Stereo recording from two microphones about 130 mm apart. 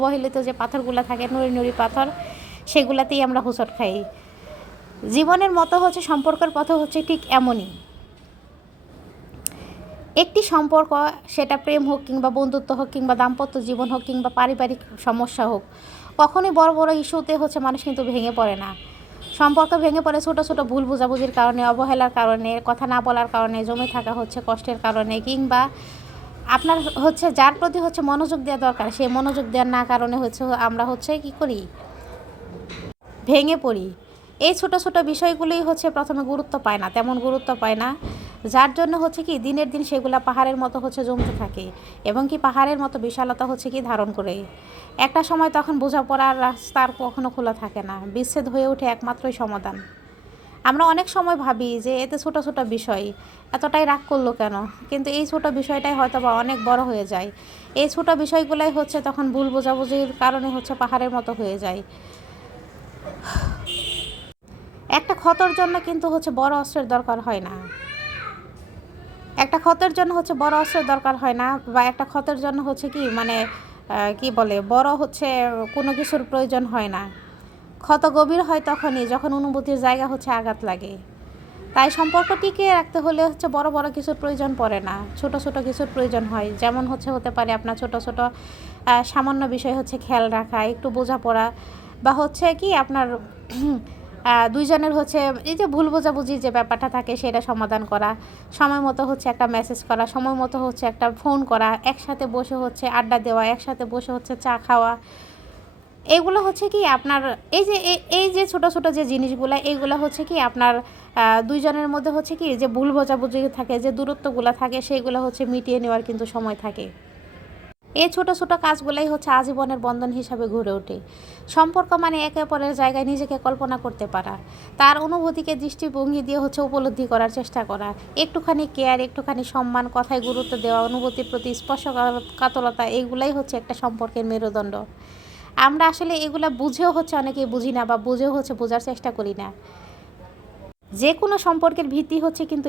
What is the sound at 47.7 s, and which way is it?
A woman's voice, 5° right (ahead or behind).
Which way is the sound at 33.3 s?
10° right (ahead or behind).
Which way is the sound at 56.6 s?
10° left (ahead or behind).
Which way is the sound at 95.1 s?
10° right (ahead or behind).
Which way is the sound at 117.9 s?
15° right (ahead or behind).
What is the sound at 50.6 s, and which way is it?
A woman's voice, 5° right (ahead or behind).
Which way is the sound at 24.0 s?
Centre (ahead or behind).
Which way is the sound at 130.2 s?
30° left (ahead or behind).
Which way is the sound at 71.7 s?
10° right (ahead or behind).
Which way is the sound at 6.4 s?
10° right (ahead or behind).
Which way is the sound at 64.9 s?
15° right (ahead or behind).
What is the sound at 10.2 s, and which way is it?
A woman's voice, 10° right (ahead or behind).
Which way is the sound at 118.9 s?
5° right (ahead or behind).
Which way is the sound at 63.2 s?
5° right (ahead or behind).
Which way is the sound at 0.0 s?
5° right (ahead or behind).